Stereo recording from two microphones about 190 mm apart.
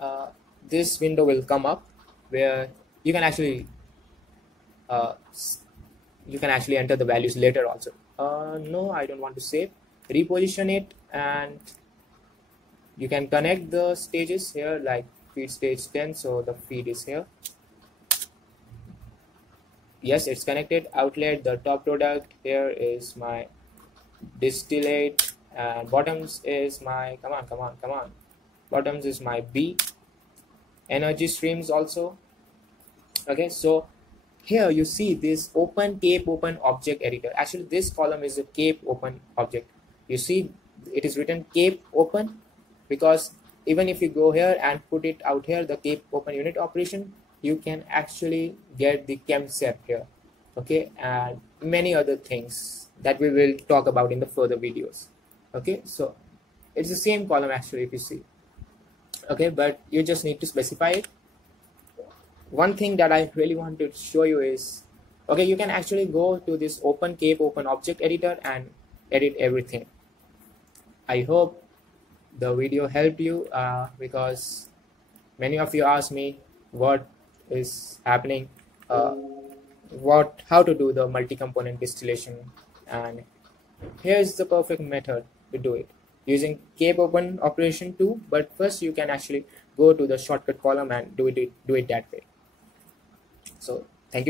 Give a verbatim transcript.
uh, this window will come up where you can actually uh, you can actually enter the values later also. Uh, no, I don't want to save. Reposition it, and you can connect the stages here, like feed stage ten, so the feed is here. Yes, it's connected. Outlet, the top product here is my distillate, and bottoms is my, come on, come on, come on. Bottoms is my B. Energy streams also. Okay, so here you see this open cape open object editor. Actually, this column is a cape open object. You see it is written cape open because even if you go here and put it out here, the cape open unit operation, you can actually get the concept here. Okay, and many other things that we will talk about in the further videos. Okay, so it's the same column actually if you see. Okay, but you just need to specify it. One thing that I really want to show you is, okay, you can actually go to this open cape open object editor and edit everything. I hope the video helped you uh, because many of you asked me what is happening, uh, what how to do the multi-component distillation, and here's the perfect method to do it using cape open operation too. But first you can actually go to the shortcut column and do it do it that way. So thank you.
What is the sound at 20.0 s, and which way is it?
Speech, centre (ahead or behind).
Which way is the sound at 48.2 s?
5° right (ahead or behind).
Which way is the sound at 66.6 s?
5° right (ahead or behind).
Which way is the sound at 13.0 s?
Centre (ahead or behind).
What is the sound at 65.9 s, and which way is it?
Speech, 20° left (ahead or behind).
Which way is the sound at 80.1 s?
Centre (ahead or behind).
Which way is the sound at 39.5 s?
Centre (ahead or behind).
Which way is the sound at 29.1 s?
Centre (ahead or behind).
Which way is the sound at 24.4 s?
Centre (ahead or behind).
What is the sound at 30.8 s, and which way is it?
Speech, 5° left (ahead or behind).